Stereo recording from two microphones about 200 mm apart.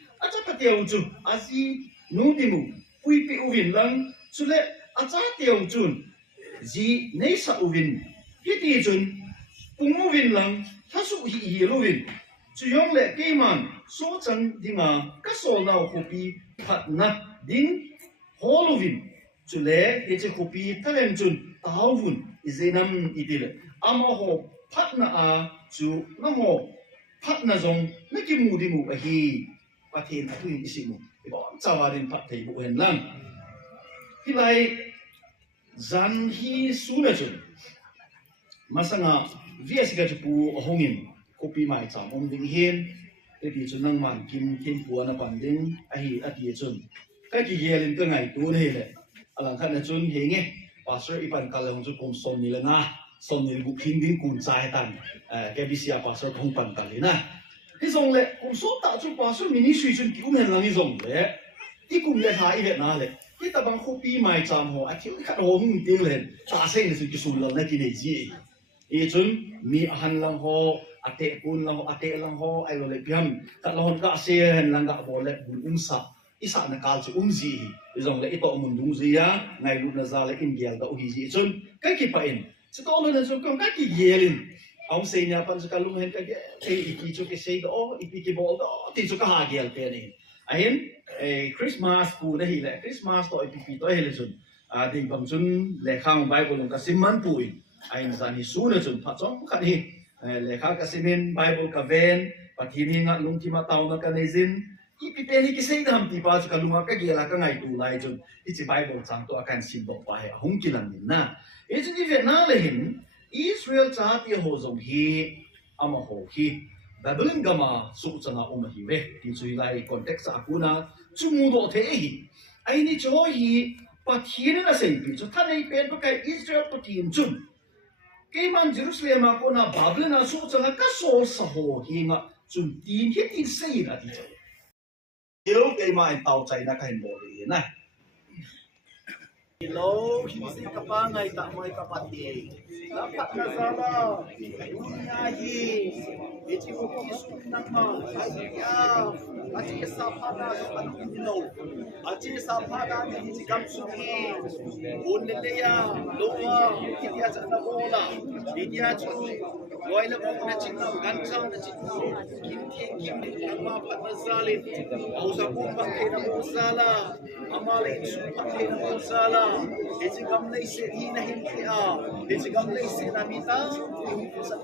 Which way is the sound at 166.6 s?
70° right (ahead or behind).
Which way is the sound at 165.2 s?
60° right (ahead or behind).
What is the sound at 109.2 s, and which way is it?
Speech, 60° left (ahead or behind).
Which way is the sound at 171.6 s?
75° right (ahead or behind).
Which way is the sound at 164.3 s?
50° right (ahead or behind).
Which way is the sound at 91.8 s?
50° left (ahead or behind).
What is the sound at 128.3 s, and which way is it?
Speech, 60° left (ahead or behind).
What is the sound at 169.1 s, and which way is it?
Speech, 75° right (ahead or behind).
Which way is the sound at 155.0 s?
55° right (ahead or behind).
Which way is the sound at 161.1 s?
50° right (ahead or behind).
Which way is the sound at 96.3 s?
60° left (ahead or behind).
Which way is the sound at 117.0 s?
60° left (ahead or behind).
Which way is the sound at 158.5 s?
70° right (ahead or behind).